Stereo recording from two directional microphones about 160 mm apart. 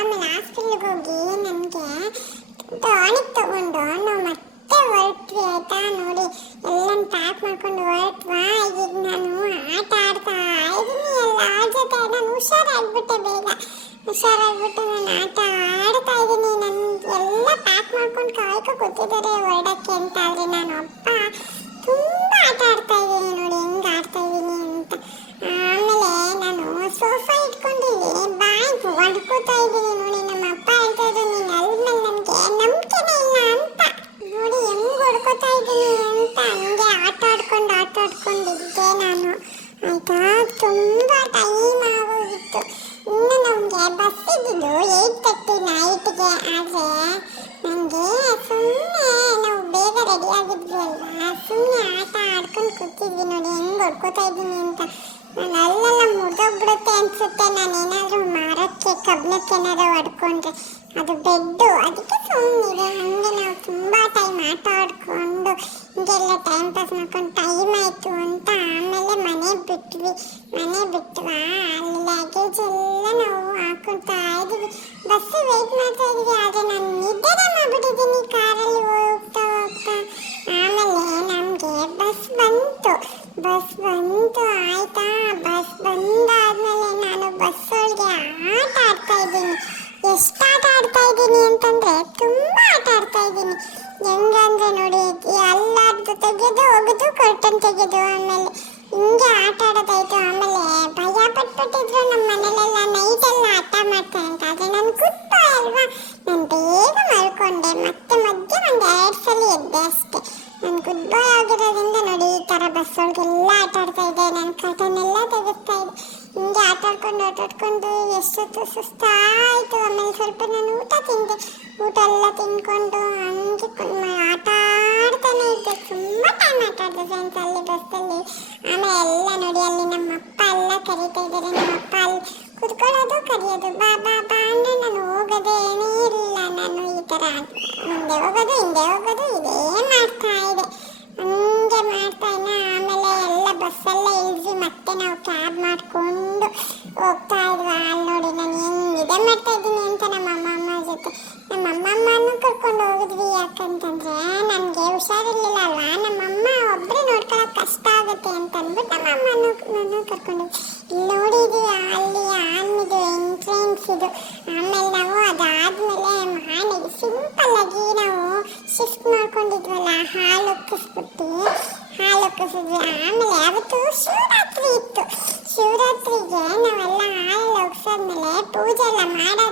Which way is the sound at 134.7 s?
35° right (ahead or behind).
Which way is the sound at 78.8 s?
35° right (ahead or behind).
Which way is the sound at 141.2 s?
30° right (ahead or behind).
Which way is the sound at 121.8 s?
40° right (ahead or behind).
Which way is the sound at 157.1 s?
40° right (ahead or behind).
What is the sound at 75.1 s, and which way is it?
Speech, 40° right (ahead or behind).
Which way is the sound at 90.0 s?
45° right (ahead or behind).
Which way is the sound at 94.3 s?
50° right (ahead or behind).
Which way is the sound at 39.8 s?
50° right (ahead or behind).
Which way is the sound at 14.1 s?
35° right (ahead or behind).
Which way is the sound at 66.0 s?
45° right (ahead or behind).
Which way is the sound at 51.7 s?
40° right (ahead or behind).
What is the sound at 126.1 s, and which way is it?
A child's voice, 45° right (ahead or behind).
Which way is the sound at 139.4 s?
40° right (ahead or behind).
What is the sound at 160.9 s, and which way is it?
Babbling, 30° right (ahead or behind).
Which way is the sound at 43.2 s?
30° right (ahead or behind).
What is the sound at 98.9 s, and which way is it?
A child's voice, 45° right (ahead or behind).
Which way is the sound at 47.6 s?
40° right (ahead or behind).